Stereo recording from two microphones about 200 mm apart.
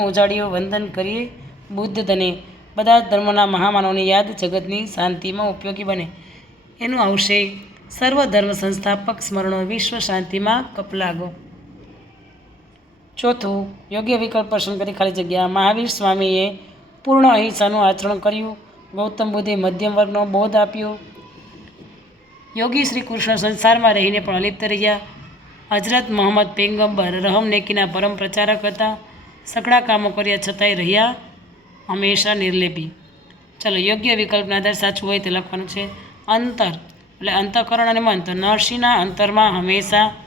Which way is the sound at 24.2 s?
5° left (ahead or behind).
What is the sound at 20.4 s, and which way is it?
A woman's voice, 5° left (ahead or behind).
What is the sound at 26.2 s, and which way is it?
A woman's voice, 5° right (ahead or behind).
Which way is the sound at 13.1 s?
Centre (ahead or behind).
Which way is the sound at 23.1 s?
65° left (ahead or behind).